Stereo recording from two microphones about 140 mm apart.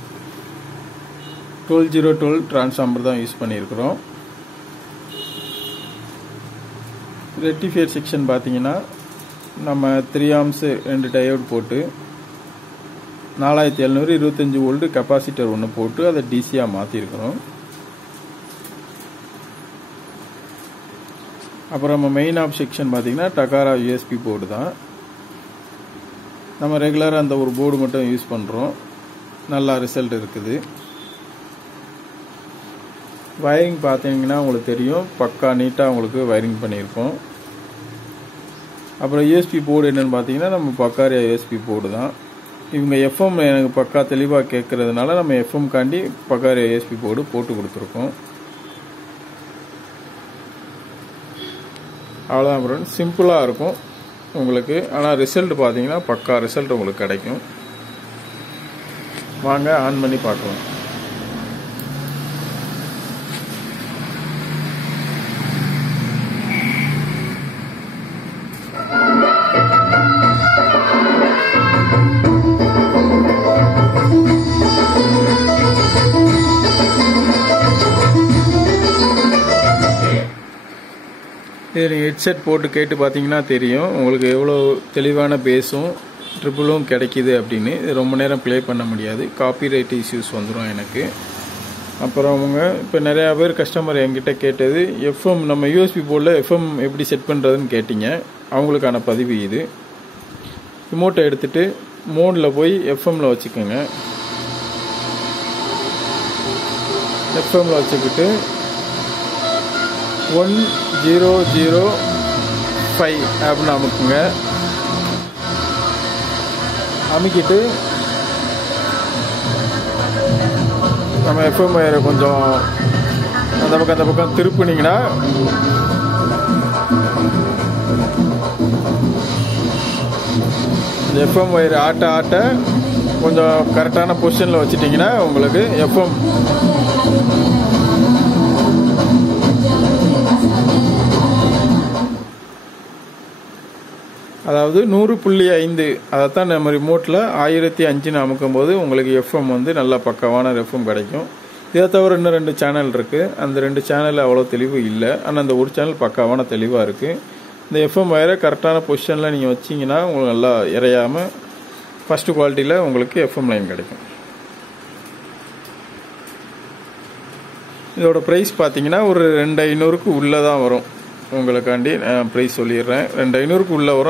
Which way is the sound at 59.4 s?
5° left (ahead or behind).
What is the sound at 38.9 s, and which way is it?
Speech, centre (ahead or behind).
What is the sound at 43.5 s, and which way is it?
Speech, 5° left (ahead or behind).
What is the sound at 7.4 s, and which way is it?
Speech, 5° left (ahead or behind).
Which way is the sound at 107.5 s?
5° left (ahead or behind).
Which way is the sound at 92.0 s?
10° left (ahead or behind).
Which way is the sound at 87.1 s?
Centre (ahead or behind).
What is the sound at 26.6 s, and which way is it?
Speech, 5° left (ahead or behind).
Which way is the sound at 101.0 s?
Centre (ahead or behind).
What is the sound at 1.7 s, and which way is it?
Speech, 5° left (ahead or behind).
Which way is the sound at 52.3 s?
10° left (ahead or behind).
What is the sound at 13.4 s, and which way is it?
Speech, 10° left (ahead or behind).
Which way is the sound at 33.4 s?
10° left (ahead or behind).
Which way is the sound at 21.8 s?
5° left (ahead or behind).